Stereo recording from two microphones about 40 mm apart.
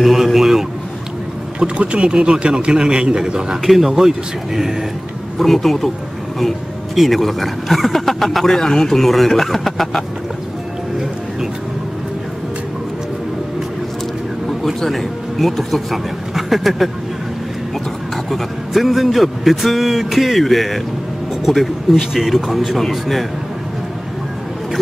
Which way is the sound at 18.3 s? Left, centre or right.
Centre.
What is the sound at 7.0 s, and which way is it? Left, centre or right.
Speech, centre.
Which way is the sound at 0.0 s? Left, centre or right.
Centre.